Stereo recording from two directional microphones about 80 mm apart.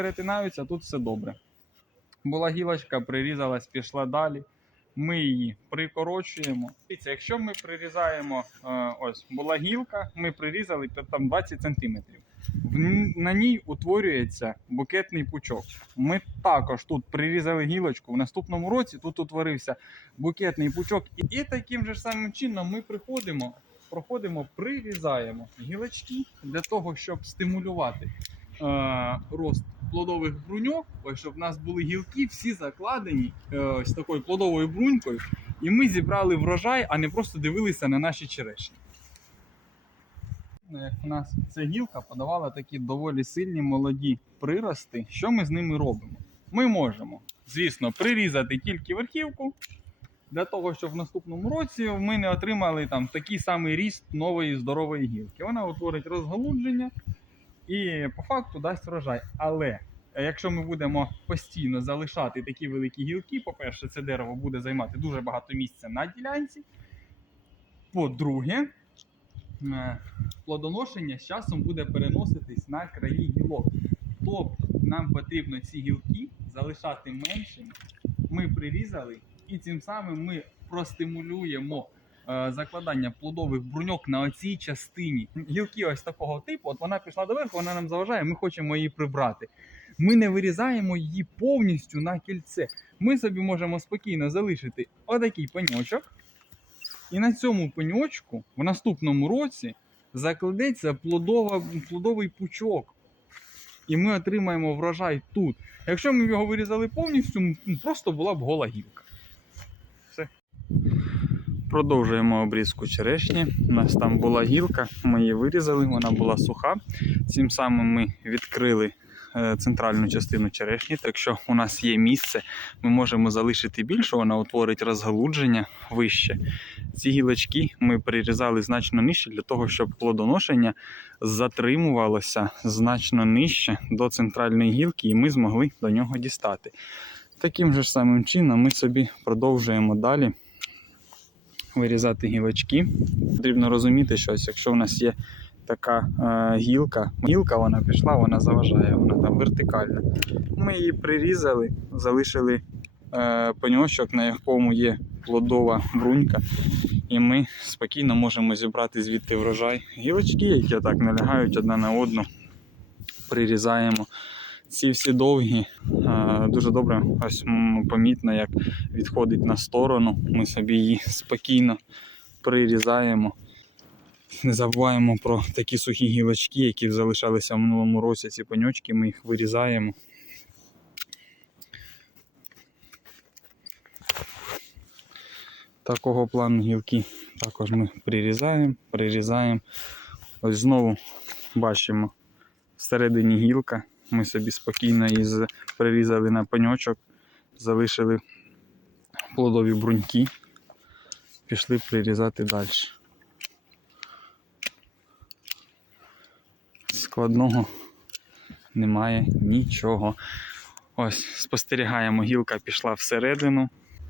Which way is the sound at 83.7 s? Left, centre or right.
Centre.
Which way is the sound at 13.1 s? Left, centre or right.
Right.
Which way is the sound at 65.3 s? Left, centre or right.
Right.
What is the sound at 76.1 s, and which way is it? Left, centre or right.
Speech, right.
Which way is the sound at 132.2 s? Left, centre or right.
Right.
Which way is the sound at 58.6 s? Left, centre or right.
Right.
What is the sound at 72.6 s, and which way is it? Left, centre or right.
Speech, centre.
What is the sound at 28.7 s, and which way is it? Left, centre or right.
Speech, right.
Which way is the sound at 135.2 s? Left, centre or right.
Right.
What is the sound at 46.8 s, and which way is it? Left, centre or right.
Speech, centre.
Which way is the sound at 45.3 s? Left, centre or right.
Centre.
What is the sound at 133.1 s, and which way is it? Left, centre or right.
Speech, right.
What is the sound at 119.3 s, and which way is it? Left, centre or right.
Speech, right.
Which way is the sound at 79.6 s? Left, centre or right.
Right.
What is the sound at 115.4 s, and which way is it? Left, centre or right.
Speech, right.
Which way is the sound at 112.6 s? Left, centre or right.
Right.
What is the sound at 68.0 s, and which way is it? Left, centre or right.
Speech, right.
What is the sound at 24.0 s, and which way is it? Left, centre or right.
Speech, right.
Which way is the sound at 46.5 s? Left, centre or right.
Right.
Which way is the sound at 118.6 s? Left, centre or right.
Right.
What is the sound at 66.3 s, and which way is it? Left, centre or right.
Speech, right.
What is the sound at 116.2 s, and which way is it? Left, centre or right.
Speech, right.